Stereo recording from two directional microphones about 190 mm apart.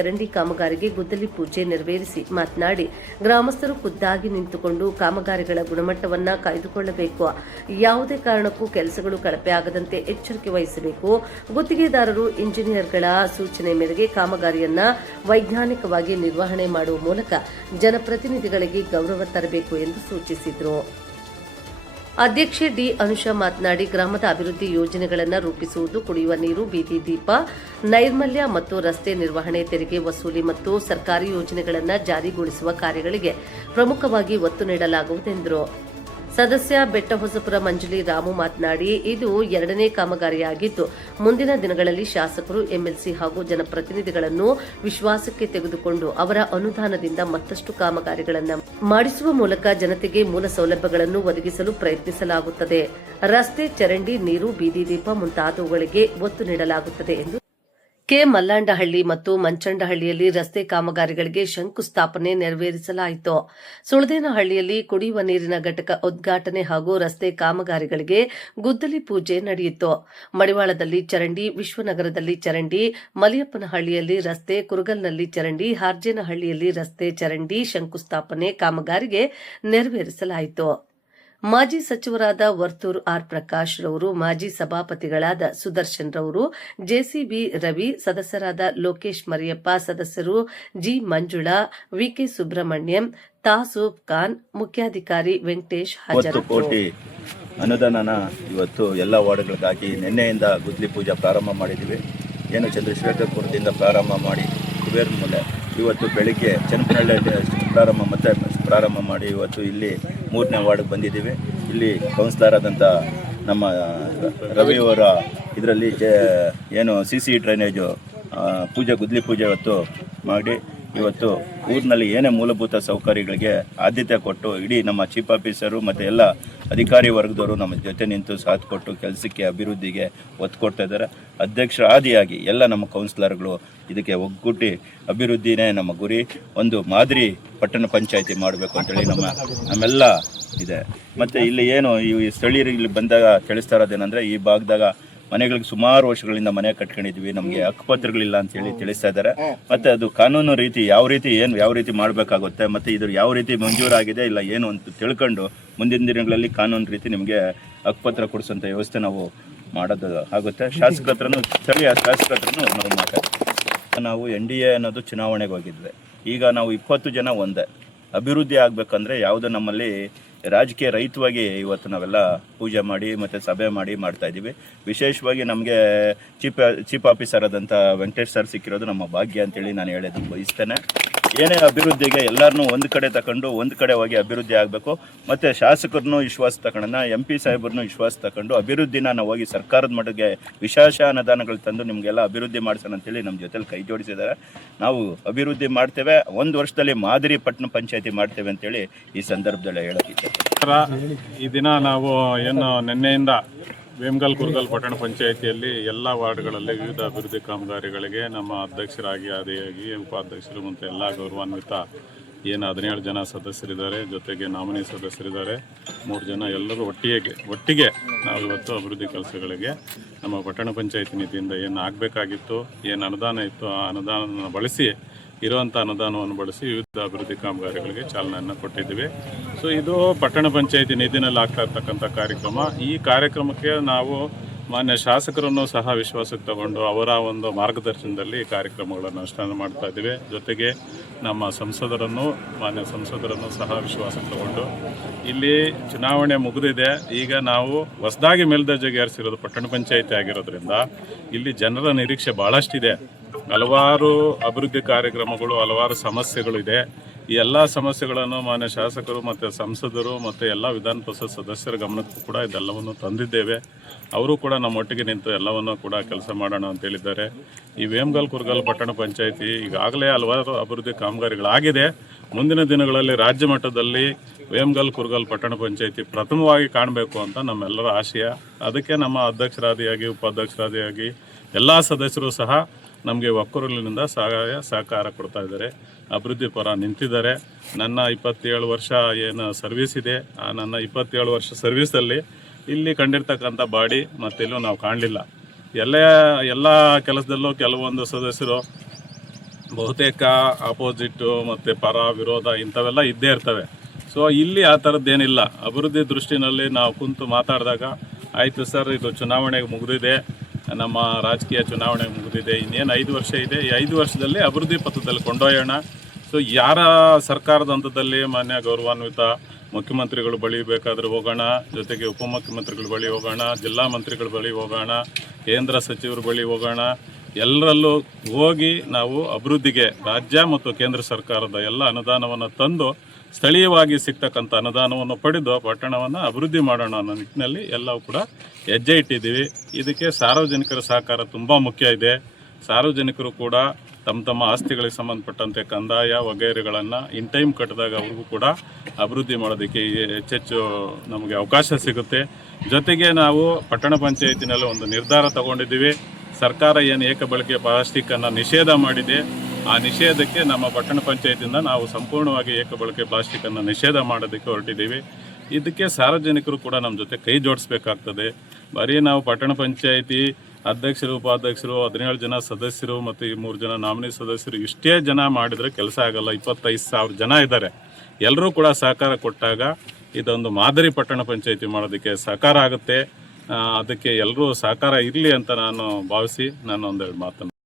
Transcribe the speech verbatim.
ಚರಂಡಿ ಕಾಮಗಾರಿಗೆ ಗುದ್ದಲಿ ಪೂಜೆ ನೆರವೇರಿಸಿ ಮಾತನಾಡಿ, ಗ್ರಾಮಸ್ಥರು ಖುದ್ದಾಗಿ ನಿಂತುಕೊಂಡು ಕಾಮಗಾರಿಗಳ ಗುಣಮಟ್ಟವನ್ನು ಕಾಯ್ದುಕೊಳ್ಳಬೇಕು. ಯಾವುದೇ ಕಾರಣಕ್ಕೂ ಕೆಲಸಗಳು ಕಳಪೆ ಆಗದಂತೆ ಎಚ್ಚರಿಕೆ ವಹಿಸಬೇಕು. ಗುತ್ತಿಗೆದಾರರು ಇಂಜಿನಿಯರ್ಗಳ ಸೂಚನೆ ಮೇರೆಗೆ ಕಾಮಗಾರಿಯನ್ನ ವೈಜ್ಞಾನಿಕವಾಗಿ ನಿರ್ವಹಣೆ ಮಾಡುವ ಮೂಲಕ ಜನಪ್ರತಿನಿಧಿಗಳಿಗೆ ಗೌರವ ತರಬೇಕು ಎಂದು ಸೂಚಿಸಿದರು. ಅಧ್ಯಕ್ಷೆ ಡಿ ಅನುಷಾ ಮಾತನಾಡಿ, ಗ್ರಾಮದ ಅಭಿವೃದ್ಧಿ ಯೋಜನೆಗಳನ್ನು ರೂಪಿಸುವುದು, ಕುಡಿಯುವ ನೀರು, ಬೀದಿ ದೀಪ, ನೈರ್ಮಲ್ಯ ಮತ್ತು ರಸ್ತೆ ನಿರ್ವಹಣೆ, ತೆರಿಗೆ ವಸೂಲಿ ಮತ್ತು ಸರ್ಕಾರಿ ಯೋಜನೆಗಳನ್ನು ಜಾರಿಗೊಳಿಸುವ ಕಾರ್ಯಗಳಿಗೆ ಪ್ರಮುಖವಾಗಿ ಒತ್ತು ನೀಡಲಾಗುವುದೆಂದರು. ಸದಸ್ಯ ಬೆಟ್ಟಹೊಸಪುರ ಮಂಜುಳಿ ರಾಮು ಮಾತನಾಡಿ, ಇದು ಎರಡನೇ ಕಾಮಗಾರಿಯಾಗಿದ್ದು ಮುಂದಿನ ದಿನಗಳಲ್ಲಿ ಶಾಸಕರು, ಎಂಎಲ್ಸಿ ಹಾಗೂ ಜನಪ್ರತಿನಿಧಿಗಳನ್ನು ವಿಶ್ವಾಸಕ್ಕೆ ತೆಗೆದುಕೊಂಡು ಅವರ ಅನುದಾನದಿಂದ ಮತ್ತಷ್ಟು ಕಾಮಗಾರಿಗಳನ್ನು ಮಾಡಿಸುವ ಮೂಲಕ ಜನತೆಗೆ ಮೂಲ ಸೌಲಭ್ಯಗಳನ್ನು ಒದಗಿಸಲು ಪ್ರಯತ್ನಿಸಲಾಗುತ್ತದೆ. ರಸ್ತೆ, ಚರಂಡಿ, ನೀರು, ಬೀದಿ ದೀಪ ಮುಂತಾದವುಗಳಿಗೆ ಒತ್ತು ನೀಡಲಾಗುತ್ತದೆ ಎಂದು ಕೆ. ಮಲ್ಲಾಂಡಹಳ್ಳಿ ಮತ್ತು ಮಂಚಂಡಹಳ್ಳಿಯಲ್ಲಿ ರಸ್ತೆ ಕಾಮಗಾರಿಗಳಿಗೆ ಶಂಕುಸ್ಥಾಪನೆ ನೆರವೇರಿಸಲಾಯಿತು. ಸುಳದೇನಹಳ್ಳಿಯಲ್ಲಿ ಕುಡಿಯುವ ನೀರಿನ ಘಟಕ ಉದ್ಘಾಟನೆ ಹಾಗೂ ರಸ್ತೆ ಕಾಮಗಾರಿಗಳಿಗೆ ಗುದ್ದಲಿ ಪೂಜೆ ನಡೆಯಿತು. ಮಡಿವಾಳದಲ್ಲಿ ಚರಂಡಿ, ವಿಶ್ವನಗರದಲ್ಲಿ ಚರಂಡಿ, ಮಲಿಯಪ್ಪನಹಳ್ಳಿಯಲ್ಲಿ ರಸ್ತೆ, ಕುರುಗಲ್ನಲ್ಲಿ ಚರಂಡಿ, ಹಾರ್ಜೇನಹಳ್ಳಿಯಲ್ಲಿ ರಸ್ತೆ, ಚರಂಡಿ ಶಂಕುಸ್ಥಾಪನೆ ಕಾಮಗಾರಿಗೆ ನೆರವೇರಿಸಲಾಯಿತು. ಮಾಜಿ ಸಚಿವರಾದ ವರ್ತೂರ್ ಆರ್ ಪ್ರಕಾಶ್ ರವರು, ಮಾಜಿ ಸಭಾಪತಿಗಳಾದ ಸುದರ್ಶನ್ ರವರು, ಜೆಸಿಬಿ ರವಿ, ಸದಸ್ಯರಾದ ಲೋಕೇಶ್ ಮರಿಯಪ್ಪ, ಸದಸ್ಯರು ಜಿ ಮಂಜುಳಾ, ವಿಕೆ ಸುಬ್ರಹ್ಮಣ್ಯಂ, ತಾಸೂಫ್ ಖಾನ್, ಮುಖ್ಯಾಧಿಕಾರಿ ವೆಂಕಟೇಶ್ ಹಾಜರಿದ್ದರು. ಅನುದಾನನ ಇವತ್ತು ಎಲ್ಲ ವಾರ್ಡ್ಗಳಿಗಾಗಿ ನಿನ್ನೆಯಿಂದ ಗುದ್ದಲಿ ಪೂಜೆ ಪ್ರಾರಂಭ ಮಾಡಿದ್ದೀವಿ. ಏನು ಚಂದ್ರಶೇಖರಪುರದಿಂದ ಪ್ರಾರಂಭ ಮಾಡಿ ಕುಬೇರ ಮೂಲೆ ಇವತ್ತು ಬೆಳಿಗ್ಗೆ ಚನ್ನಪನಹಳ್ಳಿ ಪ್ರಾರಂಭ ಮತ್ತೆ ಪ್ರಾರಂಭ ಮಾಡಿ ಇವತ್ತು ಇಲ್ಲಿ ಮೂರನೇ ವಾರ್ಡ್ಗೆ ಬಂದಿದ್ದೀವಿ. ಇಲ್ಲಿ ಕೌನ್ಸಿಲರ್ ಆದಂಥ ನಮ್ಮ ರವಿಯವರ ಇದರಲ್ಲಿ ಏನು ಸಿ ಸಿ ಡ್ರೈನೇಜು ಪೂಜೆ ಗುದ್ದಲಿ ಪೂಜೆ ಇವತ್ತು ಮಾಡಿ ಇವತ್ತು ಊರಿನಲ್ಲಿ ಏನೇ ಮೂಲಭೂತ ಸೌಕರ್ಯಗಳಿಗೆ ಆದ್ಯತೆ ಕೊಟ್ಟು ಇಡೀ ನಮ್ಮ ಚೀಫ್ ಆಫೀಸರು ಮತ್ತು ಎಲ್ಲ ಅಧಿಕಾರಿ ವರ್ಗದವರು ನಮ್ಮ ಜೊತೆ ನಿಂತು ಸಾಥ್ ಕೊಟ್ಟು ಕೆಲಸಕ್ಕೆ ಅಭಿವೃದ್ಧಿಗೆ ಒತ್ತು ಕೊಡ್ತಾ ಇದ್ದಾರೆ. ಅಧ್ಯಕ್ಷರ ಆದಿಯಾಗಿ ಎಲ್ಲ ನಮ್ಮ ಕೌನ್ಸಿಲರ್ಗಳು ಇದಕ್ಕೆ ಒಗ್ಗೂಡಿ ಅಭಿವೃದ್ಧಿನೇ ನಮ್ಮ ಗುರಿ, ಒಂದು ಮಾದರಿ ಪಟ್ಟಣ ಪಂಚಾಯಿತಿ ಮಾಡಬೇಕು ಅಂತೇಳಿ ನಮ್ಮ ನಮ್ಮೆಲ್ಲ ಇದೆ. ಮತ್ತು ಇಲ್ಲಿ ಏನು ಈ ಸ್ಥಳೀಯರಿಗೆ ಇಲ್ಲಿ ಬಂದಾಗ ತಿಳಿಸ್ತಾ ಇರೋದೇನೆಂದರೆ, ಈ ಭಾಗದಾಗ ಮನೆಗಳಿಗೆ ಸುಮಾರು ವರ್ಷಗಳಿಂದ ಮನೆ ಕಟ್ಕೊಂಡಿದ್ವಿ, ನಮಗೆ ಹಕ್ಕುಪತ್ರಗಳಿಲ್ಲ ಅಂತೇಳಿ ತಿಳಿಸ್ತಾ ಇದ್ದಾರೆ. ಮತ್ತು ಅದು ಕಾನೂನು ರೀತಿ ಯಾವ ರೀತಿ ಏನು ಯಾವ ರೀತಿ ಮಾಡಬೇಕಾಗುತ್ತೆ ಮತ್ತು ಇದ್ರ ಯಾವ ರೀತಿ ಮಂಜೂರಾಗಿದೆ ಇಲ್ಲ ಏನು ಅಂತ ತಿಳ್ಕೊಂಡು ಮುಂದಿನ ದಿನಗಳಲ್ಲಿ ಕಾನೂನು ರೀತಿ ನಿಮಗೆ ಹಕ್ಕುಪತ್ರ ಕೊಡಿಸೋಂಥ ವ್ಯವಸ್ಥೆ ನಾವು ಮಾಡೋದು ಆಗುತ್ತೆ. ಶಾಸಕರ ಹತ್ರನೂ ಸ್ಥಳೀಯ ಶಾಸಕರ ಹತ್ರನೂ ನಾವು ಮಾತಾಡ್ತೀವಿ. ನಾವು ಎನ್ ಡಿ ಎ ಅನ್ನೋದು ಚುನಾವಣೆಗೆ ಹೋಗಿದ್ವಿ. ಈಗ ನಾವು ಇಪ್ಪತ್ತು ಜನ ಒಂದೇ. ಅಭಿವೃದ್ಧಿ ಆಗಬೇಕಂದ್ರೆ ಯಾವುದು ನಮ್ಮಲ್ಲಿ ರಾಜಕೀಯ ರಹಿತವಾಗಿ ಇವತ್ತು ನಾವೆಲ್ಲ ಪೂಜೆ ಮಾಡಿ ಮತ್ತು ಸಭೆ ಮಾಡಿ ಮಾಡ್ತಾಯಿದ್ದೀವಿ. ವಿಶೇಷವಾಗಿ ನಮಗೆ ಚೀಫ್ ಚೀಫ್ ಆಫೀಸರ್ ಆದಂಥ ವೆಂಕಟೇಶ್ ಸರ್ ಸಿಕ್ಕಿರೋದು ನಮ್ಮ ಭಾಗ್ಯ ಅಂತೇಳಿ ನಾನು ಹೇಳೋದು ಬಯಸ್ತೇನೆ. ಏನೇ ಅಭಿವೃದ್ಧಿಗೆ ಎಲ್ಲರನ್ನೂ ಒಂದು ಕಡೆ ತಗೊಂಡು ಒಂದು ಕಡೆ ಹೋಗಿ ಅಭಿವೃದ್ಧಿ ಆಗಬೇಕು. ಮತ್ತು ಶಾಸಕರನ್ನು ವಿಶ್ವಾಸ ತಗೊಂಡ ಎಂ ಪಿ ಸಾಹೇಬ್ರನ್ನೂ ವಿಶ್ವಾಸ ತಗೊಂಡು ಅಭಿವೃದ್ಧಿನ ನಾವು ಹೋಗಿ ಸರ್ಕಾರದ ಮಟ್ಟಿಗೆ ವಿಶೇಷ ಅನುದಾನಗಳು ತಂದು ನಿಮಗೆಲ್ಲ ಅಭಿವೃದ್ಧಿ ಮಾಡಿಸೋಣ ಅಂತೇಳಿ ನಮ್ಮ ಜೊತೆಲಿ ಕೈ ಜೋಡಿಸಿದ್ದಾರೆ. ನಾವು ಅಭಿವೃದ್ಧಿ ಮಾಡ್ತೇವೆ, ಒಂದು ವರ್ಷದಲ್ಲಿ ಮಾದರಿ ಪಟ್ಟಣ ಪಂಚಾಯಿತಿ ಮಾಡ್ತೇವೆ ಅಂತೇಳಿ ಈ ಸಂದರ್ಭದಲ್ಲಿ ಹೇಳೋಕ್ಕಿದೆ. ಈ ದಿನ ನಾವು ಏನು ನಿನ್ನೆಯಿಂದ ವೇಮಗಲ್ ಕುರುಗಲ್ ಪಟ್ಟಣ ಪಂಚಾಯಿತಿಯಲ್ಲಿ ಎಲ್ಲ ವಾರ್ಡ್ಗಳಲ್ಲಿ ವಿವಿಧ ಅಭಿವೃದ್ಧಿ ಕಾಮಗಾರಿಗಳಿಗೆ ನಮ್ಮ ಅಧ್ಯಕ್ಷರಾಗಿ ಆದಿಯಾಗಿ ಉಪಾಧ್ಯಕ್ಷರು ಮತ್ತು ಎಲ್ಲ ಗೌರವಾನ್ವಿತ ಏನು ಹದಿನೇಳು ಜನ ಸದಸ್ಯರಿದ್ದಾರೆ, ಜೊತೆಗೆ ನಾಮಿನಿ ಸದಸ್ಯರಿದ್ದಾರೆ, ಮೂರು ಜನ ಎಲ್ಲರೂ ಒಟ್ಟಿಗೆ ಒಟ್ಟಿಗೆ ನಾವು ಇವತ್ತು ಅಭಿವೃದ್ಧಿ ಕೆಲಸಗಳಿಗೆ ನಮ್ಮ ಪಟ್ಟಣ ಪಂಚಾಯತಿ ನಿಧಿಯಿಂದ ಏನು ಆಗಬೇಕಾಗಿತ್ತು, ಏನು ಅನುದಾನ ಇತ್ತು ಆ ಅನುದಾನವನ್ನು ಬಳಸಿ ಇರುವಂಥ ಅನುದಾನವನ್ನು ಬಳಸಿ ವಿವಿಧ ಅಭಿವೃದ್ಧಿ ಕಾಮಗಾರಿಗಳಿಗೆ ಚಾಲನೆಯನ್ನು ಕೊಟ್ಟಿದ್ದೀವಿ. ಸೊ ಇದು ಪಟ್ಟಣ ಪಂಚಾಯತಿ ನಿಧಿನಲ್ಲಿ ಆಗ್ತಾ ಇರ್ತಕ್ಕಂಥ ಕಾರ್ಯಕ್ರಮ. ಈ ಕಾರ್ಯಕ್ರಮಕ್ಕೆ ನಾವು ಮಾನ್ಯ ಶಾಸಕರನ್ನು ಸಹ ವಿಶ್ವಾಸಕ್ಕೆ ತಗೊಂಡು ಅವರ ಒಂದು ಮಾರ್ಗದರ್ಶನದಲ್ಲಿ ಈ ಕಾರ್ಯಕ್ರಮಗಳನ್ನು ಅನುಷ್ಠಾನ ಮಾಡ್ತಾ ಇದ್ದೀವಿ. ಜೊತೆಗೆ ನಮ್ಮ ಸಂಸದರನ್ನು ಮಾನ್ಯ ಸಂಸದರನ್ನು ಸಹ ವಿಶ್ವಾಸಕ್ಕೆ ತಗೊಂಡು ಇಲ್ಲಿ ಚುನಾವಣೆ ಮುಗಿದಿದೆ. ಈಗ ನಾವು ಹೊಸದಾಗಿ ಮೇಲ್ದರ್ಜೆಗೆ ಏರಿಸಿರೋದು ಪಟ್ಟಣ ಪಂಚಾಯತಿ ಆಗಿರೋದ್ರಿಂದ ಇಲ್ಲಿ ಜನರ ನಿರೀಕ್ಷೆ ಭಾಳಷ್ಟಿದೆ. ಹಲವಾರು ಅಭಿವೃದ್ಧಿ ಕಾರ್ಯಕ್ರಮಗಳು, ಹಲವಾರು ಸಮಸ್ಯೆಗಳು ಇದೆ. ಈ ಎಲ್ಲ ಸಮಸ್ಯೆಗಳನ್ನು ಮಾನ್ಯ ಶಾಸಕರು ಮತ್ತು ಸಂಸದರು ಮತ್ತು ಎಲ್ಲ ವಿಧಾನ ಪರಿಷತ್ ಸದಸ್ಯರ ಗಮನಕ್ಕೂ ಕೂಡ ಇದೆಲ್ಲವನ್ನು ತಂದಿದ್ದೇವೆ. ಅವರು ಕೂಡ ನಮ್ಮೊಟ್ಟಿಗೆ ನಿಂತು ಎಲ್ಲವನ್ನೂ ಕೂಡ ಕೆಲಸ ಮಾಡೋಣ ಅಂತೇಳಿದ್ದಾರೆ. ಈ ವೇಮಗಲ್ ಕುರ್ಗಲ್ ಪಟ್ಟಣ ಪಂಚಾಯತಿ ಈಗಾಗಲೇ ಹಲವಾರು ಅಭಿವೃದ್ಧಿ ಕಾಮಗಾರಿಗಳಾಗಿದೆ. ಮುಂದಿನ ದಿನಗಳಲ್ಲಿ ರಾಜ್ಯ ಮಟ್ಟದಲ್ಲಿ ವೇಮಗಲ್ ಕುರ್ಗಲ್ ಪಟ್ಟಣ ಪಂಚಾಯತಿ ಪ್ರಥಮವಾಗಿ ಕಾಣಬೇಕು ಅಂತ ನಮ್ಮೆಲ್ಲರ ಆಶಯ. ಅದಕ್ಕೆ ನಮ್ಮ ಅಧ್ಯಕ್ಷರಾದಿಯಾಗಿ ಉಪಾಧ್ಯಕ್ಷರಾದಿಯಾಗಿ ಎಲ್ಲ ಸದಸ್ಯರು ಸಹ ನಮಗೆ ಒಕ್ಕೂರಲಿನಿಂದ ಸಹಾಯ ಸಹಕಾರ ಕೊಡ್ತಾ ಇದ್ದಾರೆ, ಅಭಿವೃದ್ಧಿ ಪರ ನಿಂತಿದ್ದಾರೆ. ನನ್ನ ಇಪ್ಪತ್ತೇಳು ವರ್ಷ ಏನು ಸರ್ವೀಸ್ ಇದೆ, ಆ ನನ್ನ ಇಪ್ಪತ್ತೇಳು ವರ್ಷ ಸರ್ವೀಸಲ್ಲಿ ಇಲ್ಲಿ ಕಂಡಿರ್ತಕ್ಕಂಥ ಬಾಡಿ ಮತ್ತೆಲ್ಲೂ ನಾವು ಕಾಣಲಿಲ್ಲ. ಎಲ್ಲ ಎಲ್ಲ ಕೆಲಸದಲ್ಲೂ ಕೆಲವೊಂದು ಸದಸ್ಯರು ಬಹುತೇಕ ಆಪೋಸಿಟ್ಟು ಮತ್ತು ಪರ ವಿರೋಧ ಇಂಥವೆಲ್ಲ ಇದ್ದೇ ಇರ್ತವೆ. ಸೊ ಇಲ್ಲಿ ಆ ಥರದ್ದೇನಿಲ್ಲ. ಅಭಿವೃದ್ಧಿ ದೃಷ್ಟಿನಲ್ಲಿ ನಾವು ಕುಂತು ಮಾತಾಡಿದಾಗ ಆಯಿತು ಸರ್, ಇದು ಚುನಾವಣೆಗೆ ಮುಗಿದಿದೆ, ನಮ್ಮ ರಾಜಕೀಯ ಚುನಾವಣೆ ಮುಗಿದಿದೆ, ಇನ್ನೇನು ಐದು ವರ್ಷ ಇದೆ, ಈ ಐದು ವರ್ಷದಲ್ಲಿ ಅಭಿವೃದ್ಧಿ ಪಥದಲ್ಲಿ ಕೊಂಡೊಯ್ಯೋಣ. ಸೊ ಯಾರ ಸರ್ಕಾರದ ಹಂತದಲ್ಲಿ ಮಾನ್ಯ ಗೌರವಾನ್ವಿತ ಮುಖ್ಯಮಂತ್ರಿಗಳು ಬಳಿ ಬೇಕಾದರೆ ಹೋಗೋಣ, ಜೊತೆಗೆ ಉಪಮುಖ್ಯಮಂತ್ರಿಗಳ ಬಳಿ ಹೋಗೋಣ, ಜಿಲ್ಲಾ ಮಂತ್ರಿಗಳ ಬಳಿ ಹೋಗೋಣ, ಕೇಂದ್ರ ಸಚಿವರ ಬಳಿ ಹೋಗೋಣ, ಎಲ್ಲರಲ್ಲೂ ಹೋಗಿ ನಾವು ಅಭಿವೃದ್ಧಿಗೆ ರಾಜ್ಯ ಮತ್ತು ಕೇಂದ್ರ ಸರ್ಕಾರದ ಎಲ್ಲ ಅನುದಾನವನ್ನು ತಂದು ಸ್ಥಳೀಯವಾಗಿ ಸಿಗ್ತಕ್ಕಂಥ ಅನುದಾನವನ್ನು ಪಡೆದು ಪಟ್ಟಣವನ್ನು ಅಭಿವೃದ್ಧಿ ಮಾಡೋಣ ಅನ್ನೋ ನಿಟ್ಟಿನಲ್ಲಿ ಎಲ್ಲವೂ ಕೂಡ ಹೆಜ್ಜೆ ಇಟ್ಟಿದ್ದೀವಿ. ಇದಕ್ಕೆ ಸಾರ್ವಜನಿಕರ ಸಹಕಾರ ತುಂಬ ಮುಖ್ಯ ಇದೆ. ಸಾರ್ವಜನಿಕರು ಕೂಡ ತಮ್ಮ ತಮ್ಮ ಆಸ್ತಿಗಳಿಗೆ ಸಂಬಂಧಪಟ್ಟಂತೆ ಕಂದಾಯ ವಗೈರೆಗಳನ್ನು ಇನ್ ಟೈಮ್ ಕಟ್ಟಿದಾಗ ಅವ್ರಿಗೂ ಕೂಡ ಅಭಿವೃದ್ಧಿ ಮಾಡೋದಕ್ಕೆ ಹೆಚ್ಚೆಚ್ಚು ನಮಗೆ ಅವಕಾಶ ಸಿಗುತ್ತೆ. ಜೊತೆಗೆ ನಾವು ಪಟ್ಟಣ ಪಂಚಾಯತಿನಲ್ಲಿ ಒಂದು ನಿರ್ಧಾರ ತಗೊಂಡಿದ್ದೀವಿ. ಸರ್ಕಾರ ಏನು ಏಕಬಳಕೆ ಪ್ಲಾಸ್ಟಿಕ್ಕನ್ನು ನಿಷೇಧ ಮಾಡಿದೆ, ಆ ನಿಷೇಧಕ್ಕೆ ನಮ್ಮ ಪಟ್ಟಣ ಪಂಚಾಯತಿಯಿಂದ ನಾವು ಸಂಪೂರ್ಣವಾಗಿ ಏಕಬಳಕೆ ಪ್ಲಾಸ್ಟಿಕ್ಕನ್ನು ನಿಷೇಧ ಮಾಡೋದಕ್ಕೆ ಹೊರಟಿದ್ದೀವಿ. ಇದಕ್ಕೆ ಸಾರ್ವಜನಿಕರು ಕೂಡ ನಮ್ಮ ಜೊತೆ ಕೈ ಜೋಡಿಸ್ಬೇಕಾಗ್ತದೆ. ಬರೀ ನಾವು ಪಟ್ಟಣ ಪಂಚಾಯತಿ ಅಧ್ಯಕ್ಷರು, ಉಪಾಧ್ಯಕ್ಷರು, ಹದಿನೇಳು ಜನ ಸದಸ್ಯರು ಮತ್ತು ಈ ಮೂರು ಜನ ನಾಮಿನಿ ಸದಸ್ಯರು ಇಷ್ಟೇ ಜನ ಮಾಡಿದರೆ ಕೆಲಸ ಆಗಲ್ಲ. ಇಪ್ಪತ್ತೈದು ಸಾವಿರ ಜನ ಇದ್ದಾರೆ. ಎಲ್ಲರೂ ಕೂಡ ಸಹಕಾರ ಕೊಟ್ಟಾಗ ಇದೊಂದು ಮಾದರಿ ಪಟ್ಟಣ ಪಂಚಾಯತಿ ಮಾಡೋದಕ್ಕೆ ಸಹಕಾರ ಆಗುತ್ತೆ. ಅದಕ್ಕೆ ಎಲ್ಲರೂ ಸಹಕಾರ ಇರಲಿ ಅಂತ ನಾನು ಭಾವಿಸಿ ನಾನು ಒಂದೆರಡು ಮಾತನ್ನು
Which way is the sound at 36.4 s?
5° right (ahead or behind).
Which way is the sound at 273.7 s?
Centre (ahead or behind).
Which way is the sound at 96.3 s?
15° left (ahead or behind).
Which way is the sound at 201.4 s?
Centre (ahead or behind).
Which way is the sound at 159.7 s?
Centre (ahead or behind).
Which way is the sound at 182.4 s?
5° left (ahead or behind).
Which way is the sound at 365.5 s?
Centre (ahead or behind).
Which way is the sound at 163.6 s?
5° left (ahead or behind).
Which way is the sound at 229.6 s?
Centre (ahead or behind).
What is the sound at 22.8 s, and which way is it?
Speech, centre (ahead or behind).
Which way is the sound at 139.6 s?
5° right (ahead or behind).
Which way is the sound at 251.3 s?
Centre (ahead or behind).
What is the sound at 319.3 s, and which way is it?
Speech, centre (ahead or behind).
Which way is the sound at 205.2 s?
Centre (ahead or behind).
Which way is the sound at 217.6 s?
Centre (ahead or behind).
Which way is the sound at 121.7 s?
10° left (ahead or behind).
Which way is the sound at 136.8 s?
5° left (ahead or behind).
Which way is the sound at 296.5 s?
Centre (ahead or behind).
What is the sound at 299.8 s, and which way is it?
Speech, centre (ahead or behind).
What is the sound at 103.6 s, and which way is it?
Speech, 15° left (ahead or behind).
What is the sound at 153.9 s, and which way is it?
Speech, 10° left (ahead or behind).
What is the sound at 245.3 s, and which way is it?
Speech, centre (ahead or behind).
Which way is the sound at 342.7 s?
Centre (ahead or behind).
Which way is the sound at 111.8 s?
10° left (ahead or behind).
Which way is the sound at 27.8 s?
5° right (ahead or behind).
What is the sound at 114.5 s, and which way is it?
A man's voice, 20° left (ahead or behind).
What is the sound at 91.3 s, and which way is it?
Speech, 5° right (ahead or behind).